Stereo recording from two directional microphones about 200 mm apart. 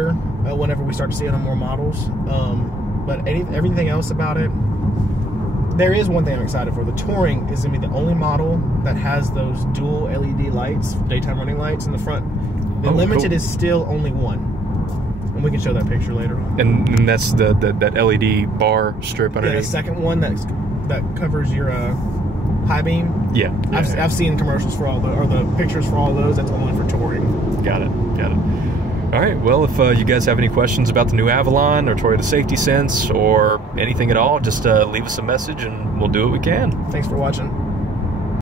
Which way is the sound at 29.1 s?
45° right (ahead or behind).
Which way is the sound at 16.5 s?
55° right (ahead or behind).